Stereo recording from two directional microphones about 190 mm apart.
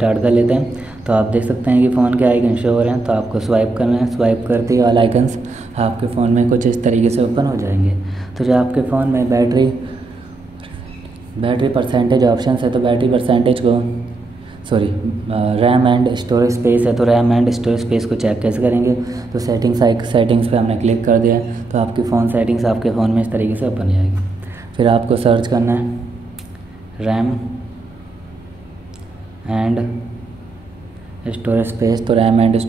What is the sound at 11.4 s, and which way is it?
Speech, 25° right (ahead or behind).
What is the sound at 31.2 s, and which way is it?
Speech, 10° right (ahead or behind).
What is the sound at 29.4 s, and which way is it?
Speech, 5° right (ahead or behind).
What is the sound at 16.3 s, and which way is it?
Speech, 15° right (ahead or behind).